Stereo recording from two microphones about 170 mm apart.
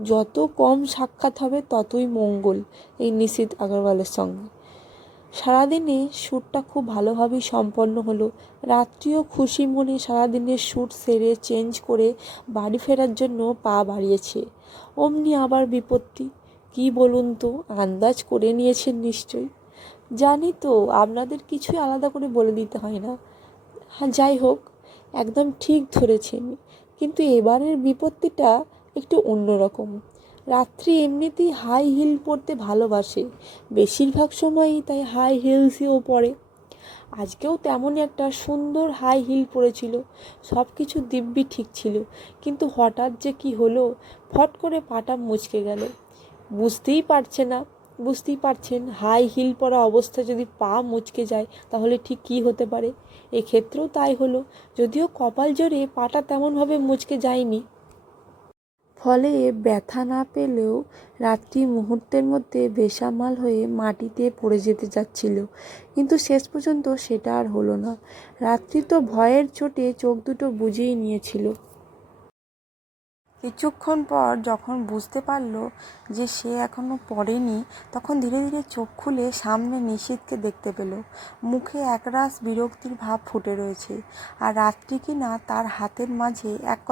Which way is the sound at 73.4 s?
25° left (ahead or behind).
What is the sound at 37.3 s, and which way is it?
A woman's voice, 25° left (ahead or behind).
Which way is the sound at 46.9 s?
30° left (ahead or behind).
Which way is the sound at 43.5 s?
40° left (ahead or behind).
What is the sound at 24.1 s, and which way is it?
A woman's voice, 25° left (ahead or behind).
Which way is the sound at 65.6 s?
20° left (ahead or behind).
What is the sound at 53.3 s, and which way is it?
A woman's voice, 30° left (ahead or behind).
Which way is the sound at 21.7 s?
35° left (ahead or behind).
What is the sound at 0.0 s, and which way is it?
Speech, 30° left (ahead or behind).